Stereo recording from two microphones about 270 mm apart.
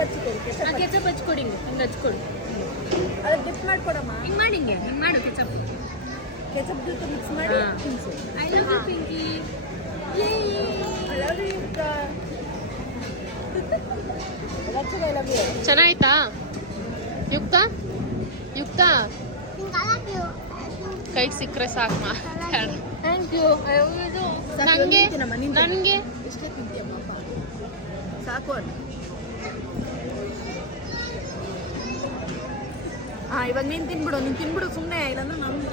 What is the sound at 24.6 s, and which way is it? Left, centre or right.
Speech, centre.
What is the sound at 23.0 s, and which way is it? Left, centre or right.
Speech, left.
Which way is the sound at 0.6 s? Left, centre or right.
Left.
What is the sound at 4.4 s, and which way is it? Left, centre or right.
A woman's voice, left.